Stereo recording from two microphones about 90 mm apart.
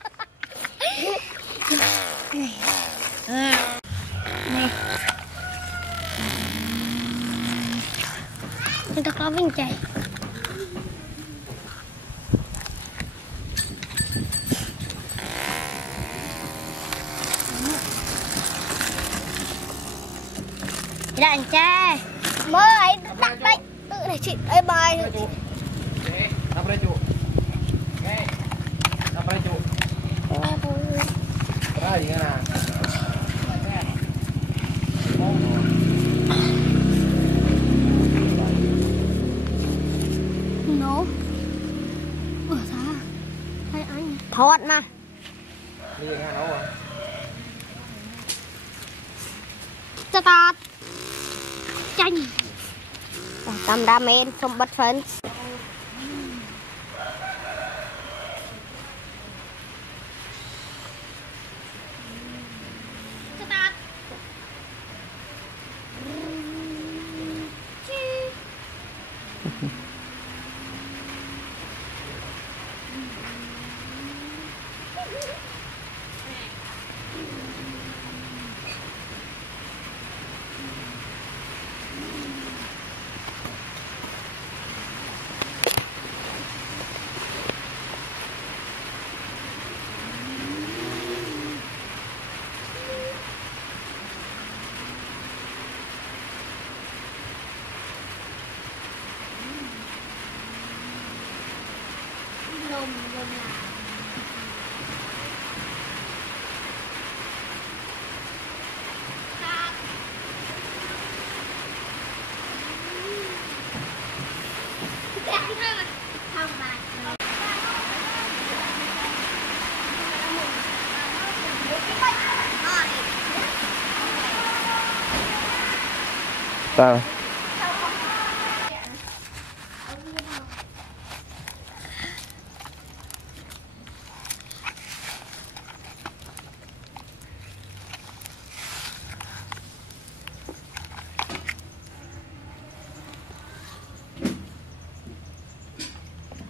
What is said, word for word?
Người ta có bên chạy. Đàn cha mơ ấy đặt đây tự này chị ấy bài nắp đây chú nghe nắp đây chú cái gì nè nấu ở xa thấy anh thọt mà đi nghe nấu à ta ta chanh tầm đam men không bắt phấn sao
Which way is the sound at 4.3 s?
5° left (ahead or behind).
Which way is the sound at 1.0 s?
20° left (ahead or behind).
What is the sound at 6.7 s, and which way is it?
Vehicle, 15° left (ahead or behind).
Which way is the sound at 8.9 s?
20° left (ahead or behind).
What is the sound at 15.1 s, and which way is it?
Chainsaw, 5° right (ahead or behind).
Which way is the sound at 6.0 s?
5° left (ahead or behind).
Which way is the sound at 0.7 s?
10° left (ahead or behind).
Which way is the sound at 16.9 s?
10° right (ahead or behind).